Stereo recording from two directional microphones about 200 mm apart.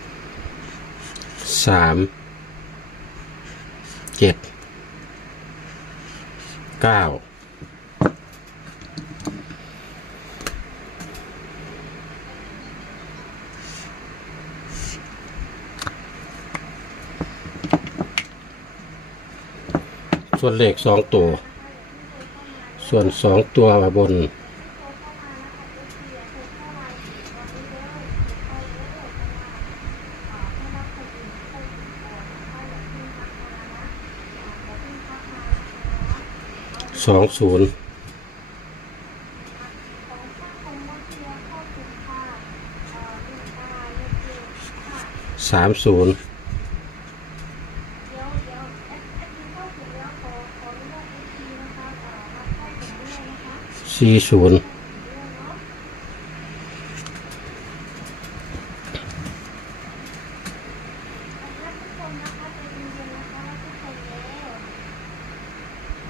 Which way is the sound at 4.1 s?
40° left (ahead or behind).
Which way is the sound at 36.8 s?
40° left (ahead or behind).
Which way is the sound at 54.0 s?
35° left (ahead or behind).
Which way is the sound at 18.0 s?
30° left (ahead or behind).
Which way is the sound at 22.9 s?
40° left (ahead or behind).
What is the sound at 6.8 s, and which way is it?
Speech, 40° left (ahead or behind).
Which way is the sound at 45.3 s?
35° left (ahead or behind).